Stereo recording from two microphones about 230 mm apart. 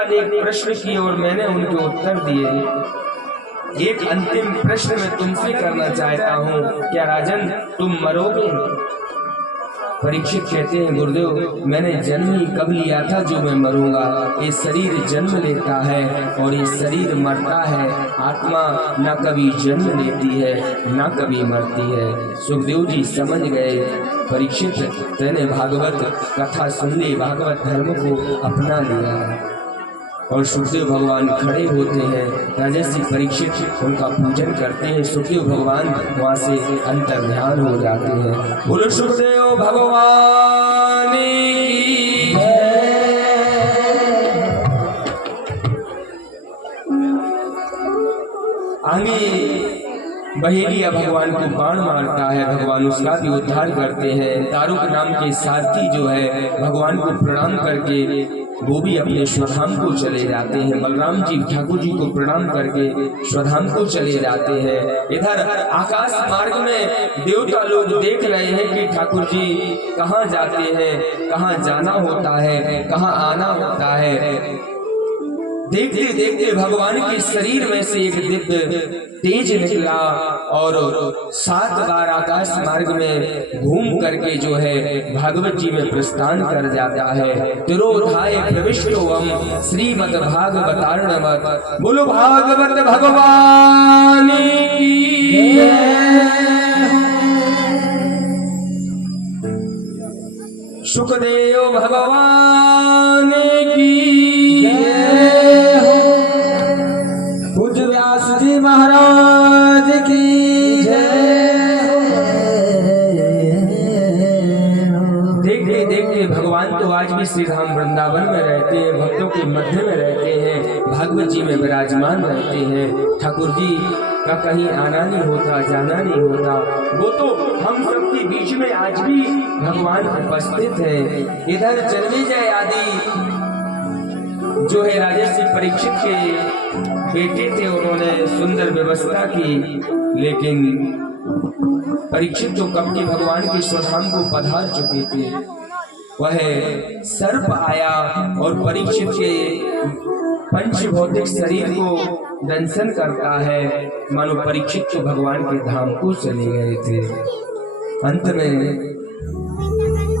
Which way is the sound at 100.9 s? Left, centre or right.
Right.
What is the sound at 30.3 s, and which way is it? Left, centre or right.
A man's voice, right.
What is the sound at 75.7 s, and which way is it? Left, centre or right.
A man's voice, right.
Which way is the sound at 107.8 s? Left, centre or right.
Right.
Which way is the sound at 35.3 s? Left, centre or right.
Right.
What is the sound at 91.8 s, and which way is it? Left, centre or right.
A man's voice, right.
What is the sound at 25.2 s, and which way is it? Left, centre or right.
A man's voice, right.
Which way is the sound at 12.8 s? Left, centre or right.
Right.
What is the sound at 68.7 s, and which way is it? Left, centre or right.
A man's voice, right.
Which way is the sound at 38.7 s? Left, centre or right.
Right.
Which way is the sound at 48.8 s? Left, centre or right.
Right.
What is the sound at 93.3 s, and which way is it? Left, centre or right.
Mantra, right.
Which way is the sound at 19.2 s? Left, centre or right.
Right.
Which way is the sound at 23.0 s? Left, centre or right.
Right.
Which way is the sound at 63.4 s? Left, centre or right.
Right.